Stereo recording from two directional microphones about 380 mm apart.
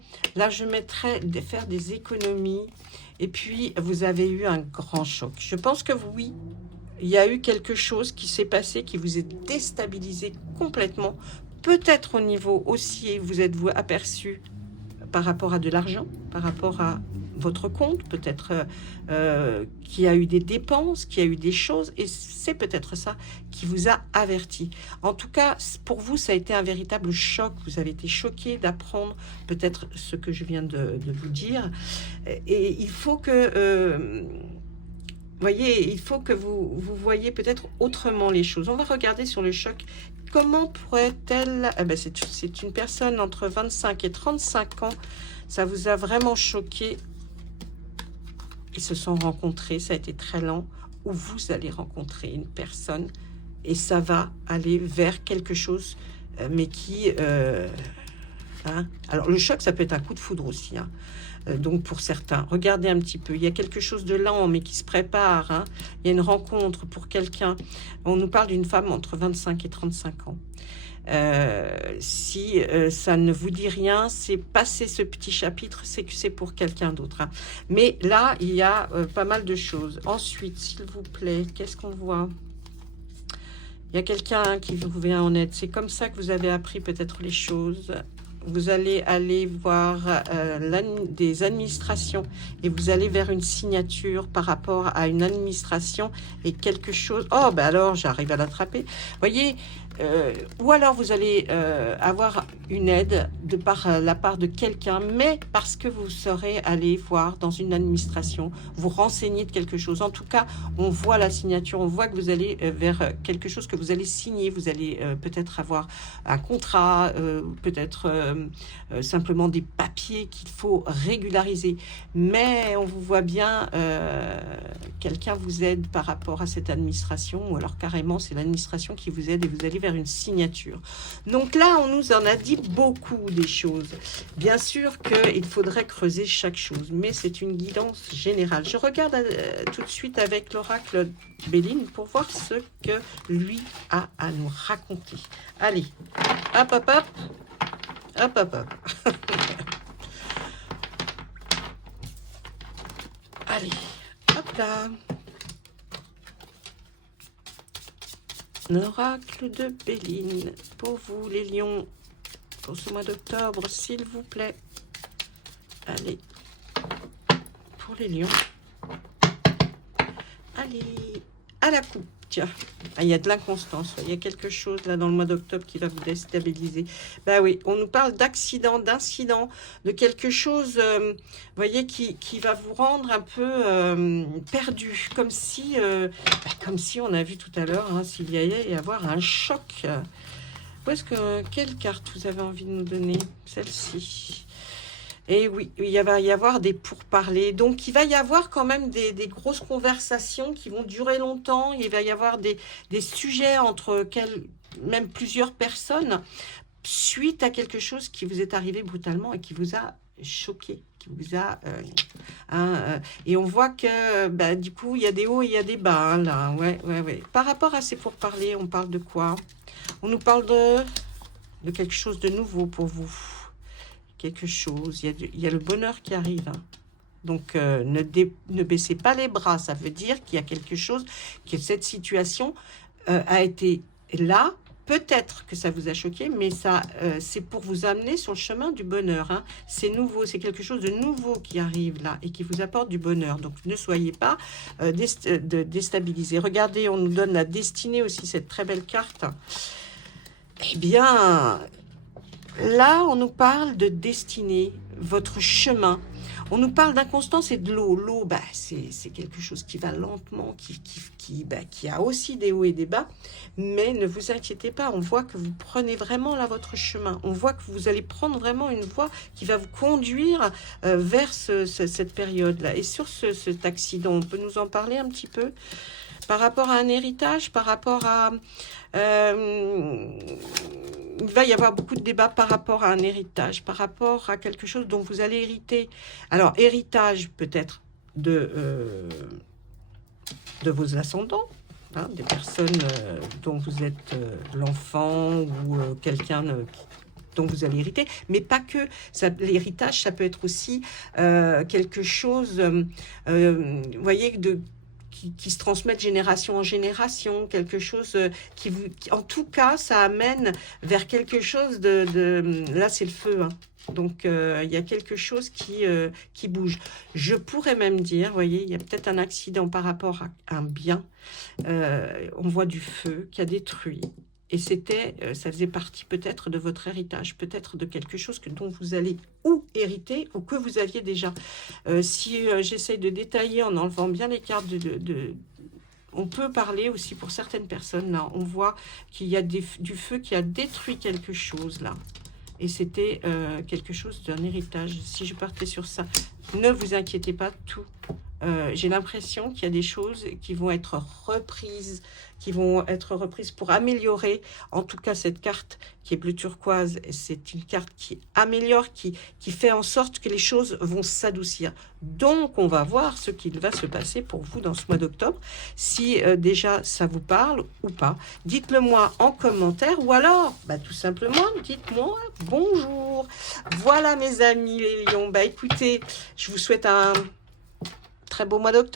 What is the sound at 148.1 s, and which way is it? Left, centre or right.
Speech, centre.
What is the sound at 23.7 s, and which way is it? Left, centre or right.
Speech, centre.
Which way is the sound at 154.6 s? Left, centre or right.
Centre.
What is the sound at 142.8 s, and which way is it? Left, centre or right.
Speech, centre.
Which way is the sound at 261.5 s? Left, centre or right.
Centre.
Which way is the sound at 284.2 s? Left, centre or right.
Centre.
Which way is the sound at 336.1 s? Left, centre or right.
Centre.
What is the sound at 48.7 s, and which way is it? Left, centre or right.
Speech, centre.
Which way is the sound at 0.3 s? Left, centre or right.
Centre.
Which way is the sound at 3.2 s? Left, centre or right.
Centre.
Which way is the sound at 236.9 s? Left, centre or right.
Centre.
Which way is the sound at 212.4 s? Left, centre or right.
Centre.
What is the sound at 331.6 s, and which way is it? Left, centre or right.
Speech, centre.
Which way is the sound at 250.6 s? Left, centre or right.
Centre.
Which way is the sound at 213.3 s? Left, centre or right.
Centre.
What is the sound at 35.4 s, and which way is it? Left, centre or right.
Speech, right.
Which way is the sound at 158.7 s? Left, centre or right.
Centre.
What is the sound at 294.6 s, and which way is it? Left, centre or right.
Speech, centre.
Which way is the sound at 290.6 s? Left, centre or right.
Centre.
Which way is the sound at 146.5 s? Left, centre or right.
Centre.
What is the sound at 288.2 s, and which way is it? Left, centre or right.
Speech, centre.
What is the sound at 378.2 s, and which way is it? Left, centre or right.
Speech, centre.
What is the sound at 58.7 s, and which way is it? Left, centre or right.
Speech, centre.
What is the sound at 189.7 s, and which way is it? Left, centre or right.
Speech, centre.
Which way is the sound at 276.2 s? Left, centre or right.
Centre.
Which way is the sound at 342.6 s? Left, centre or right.
Centre.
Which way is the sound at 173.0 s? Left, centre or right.
Centre.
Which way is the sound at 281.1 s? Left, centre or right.
Centre.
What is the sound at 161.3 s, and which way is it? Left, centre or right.
Speech, centre.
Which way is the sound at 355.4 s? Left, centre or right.
Centre.